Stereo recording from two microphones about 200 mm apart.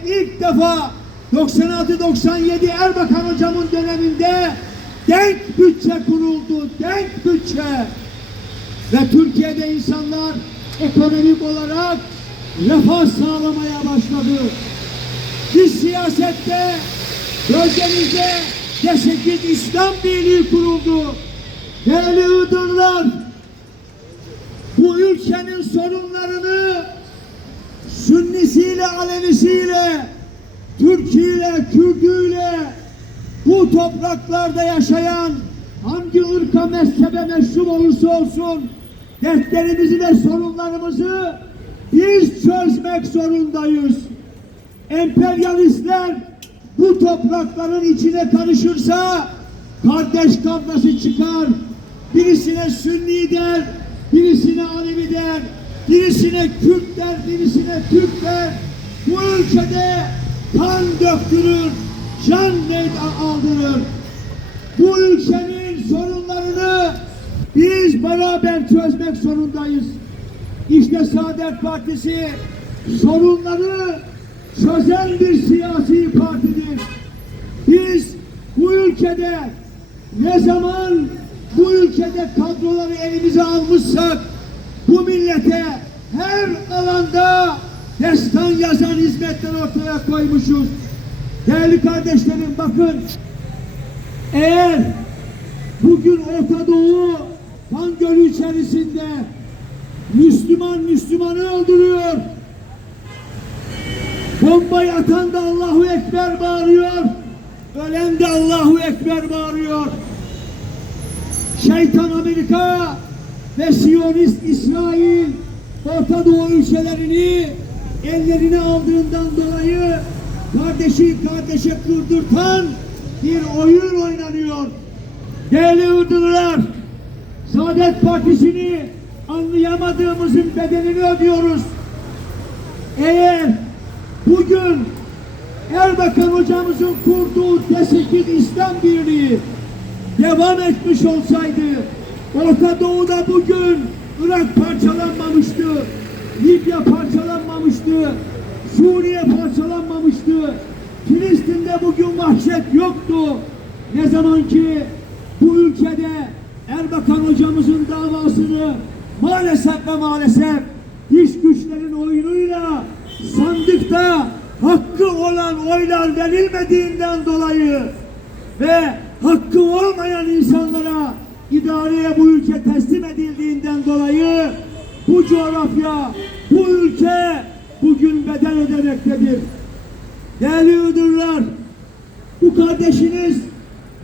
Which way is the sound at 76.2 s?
25° left (ahead or behind).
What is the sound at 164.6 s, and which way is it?
A man's voice, 15° left (ahead or behind).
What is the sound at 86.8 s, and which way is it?
A man's voice, 15° left (ahead or behind).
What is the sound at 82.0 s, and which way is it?
A man's voice, 15° left (ahead or behind).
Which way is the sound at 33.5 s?
20° left (ahead or behind).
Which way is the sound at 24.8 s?
75° left (ahead or behind).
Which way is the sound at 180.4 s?
15° left (ahead or behind).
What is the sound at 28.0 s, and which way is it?
A man's voice, 25° left (ahead or behind).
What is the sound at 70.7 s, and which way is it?
A man's voice, 20° left (ahead or behind).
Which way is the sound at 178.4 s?
10° left (ahead or behind).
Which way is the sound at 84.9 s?
15° left (ahead or behind).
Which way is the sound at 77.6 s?
20° left (ahead or behind).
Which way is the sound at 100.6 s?
30° left (ahead or behind).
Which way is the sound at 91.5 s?
15° left (ahead or behind).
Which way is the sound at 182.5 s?
35° left (ahead or behind).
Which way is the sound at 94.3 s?
10° left (ahead or behind).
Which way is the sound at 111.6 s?
5° left (ahead or behind).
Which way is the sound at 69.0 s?
20° left (ahead or behind).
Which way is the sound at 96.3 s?
15° left (ahead or behind).